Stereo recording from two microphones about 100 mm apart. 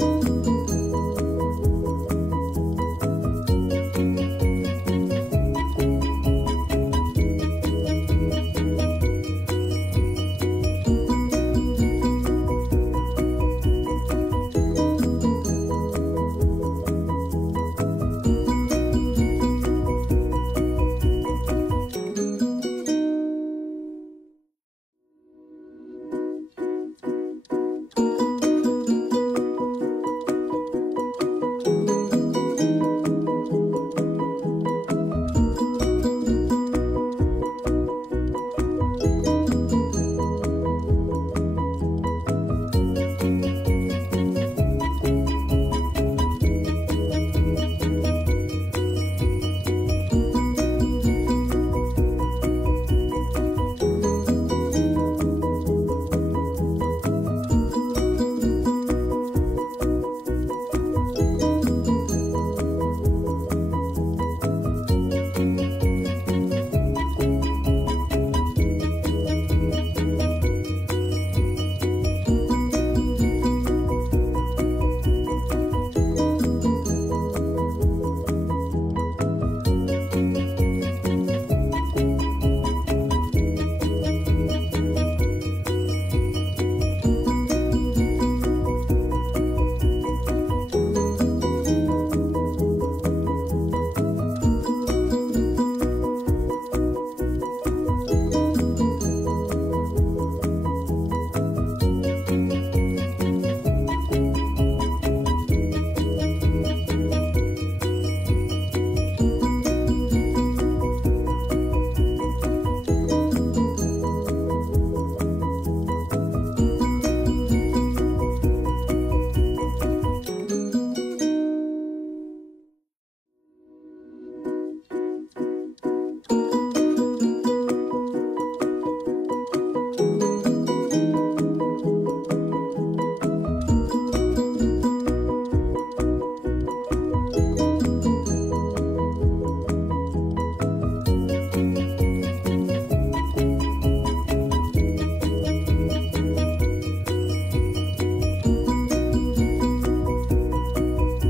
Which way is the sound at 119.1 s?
Centre (ahead or behind).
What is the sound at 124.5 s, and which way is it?
Music, 15° right (ahead or behind).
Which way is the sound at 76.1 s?
Centre (ahead or behind).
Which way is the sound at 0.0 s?
Centre (ahead or behind).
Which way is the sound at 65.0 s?
Centre (ahead or behind).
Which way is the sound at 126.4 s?
5° left (ahead or behind).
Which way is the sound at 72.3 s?
Centre (ahead or behind).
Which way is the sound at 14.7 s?
Centre (ahead or behind).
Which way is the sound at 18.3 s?
Centre (ahead or behind).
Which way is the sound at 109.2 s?
Centre (ahead or behind).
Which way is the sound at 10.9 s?
5° left (ahead or behind).